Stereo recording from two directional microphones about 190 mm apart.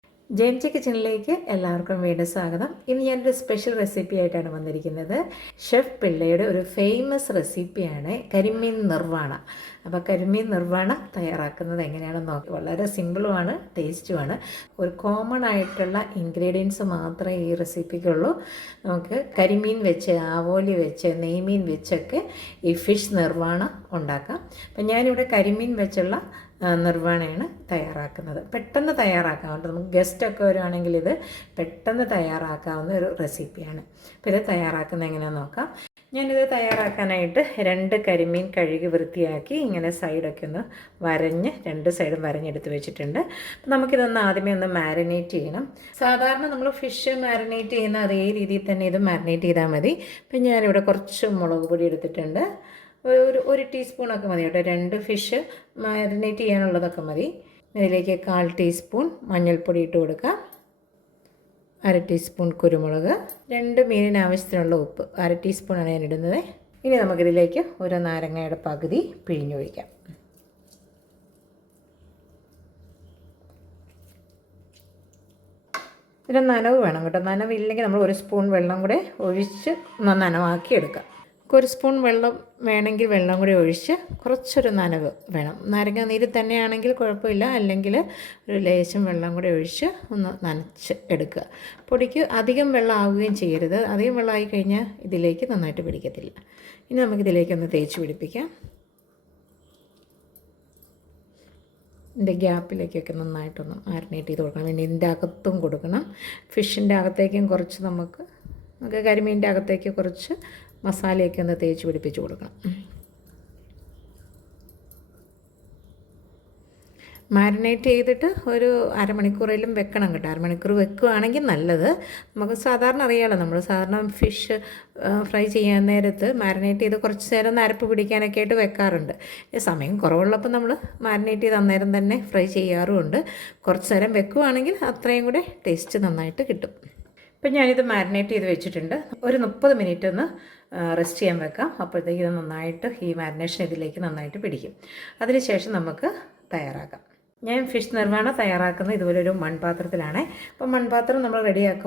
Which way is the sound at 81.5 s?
45° left (ahead or behind).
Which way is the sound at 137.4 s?
5° right (ahead or behind).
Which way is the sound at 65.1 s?
45° left (ahead or behind).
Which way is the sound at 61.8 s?
45° left (ahead or behind).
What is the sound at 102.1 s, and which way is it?
Speech, 45° left (ahead or behind).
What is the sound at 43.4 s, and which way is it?
A woman's voice, 10° left (ahead or behind).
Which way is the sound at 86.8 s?
40° left (ahead or behind).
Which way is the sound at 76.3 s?
5° right (ahead or behind).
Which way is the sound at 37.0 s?
10° left (ahead or behind).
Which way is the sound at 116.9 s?
45° left (ahead or behind).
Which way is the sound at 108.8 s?
45° left (ahead or behind).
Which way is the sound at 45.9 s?
35° left (ahead or behind).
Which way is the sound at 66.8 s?
15° left (ahead or behind).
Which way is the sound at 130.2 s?
45° left (ahead or behind).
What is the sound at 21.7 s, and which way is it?
A woman's voice, 25° left (ahead or behind).